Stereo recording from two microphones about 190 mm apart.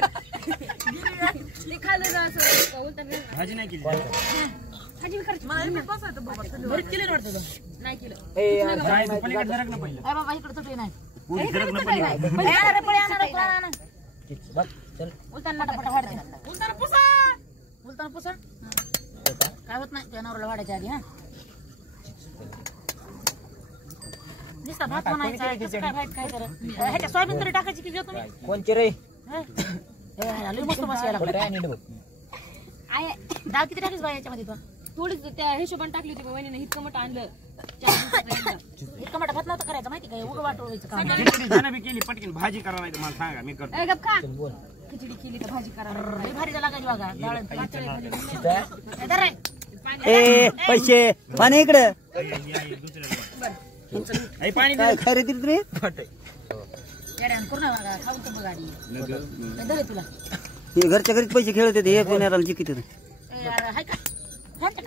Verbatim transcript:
ते खाल्लं असं उलटं नाही भाजी नाही केली भाजी करायची मला मी बसायचं बाबा घरी केलं वाटतं नाही केलं ए जाय पलीकडे धरक ना पहिलं अरे बाबा इकडे चटई नाही पुरी धरक ना पहिलं अरे पळे आणा रे आणा बघ चल उलटं पटापट वाढते उलटं पुसा उलटं पुसा काय होत नाही जनावराला वाढायच्या आधी हा दिसता भात बनायचा काय भात काय कर ह्याच्या सोयाबीन तरी टाकायची की घेतो तुम्ही कोणची रे ए लई मस्त बसायला लागला नीट बघ आय डाळ किती टाकलीस बाई याच्यामध्ये तू थोडीच त्या हिशोबाने टाकली होती वहिनीने इतकं मोठं आणलं इतकं मोठं भात नव्हतं करायचं माहिती काय उडू वाटवायचं काम खिचडी जनाबी केली पटकन भाजी करा नाही मला सांगा मी करतो ए गप खा खिचडी केली तर भाजी करा लई भारी लागायची बघा डाळ पातळ खाली धर ए पैसे पाणी इकडे दुसऱ्या आई पाणी काय खरेदी रे येड्यान करू ना बघा खाऊन तर बघा नाही दे तुला हे घरच्या घरीच पैसे खेळत होते एक महिन्याला जिकित हाय का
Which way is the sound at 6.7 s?
50° right (ahead or behind).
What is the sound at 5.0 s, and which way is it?
Speech, 60° right (ahead or behind).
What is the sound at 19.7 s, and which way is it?
Speech, 10° left (ahead or behind).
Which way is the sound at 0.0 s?
25° right (ahead or behind).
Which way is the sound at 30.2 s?
15° left (ahead or behind).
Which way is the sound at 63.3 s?
50° right (ahead or behind).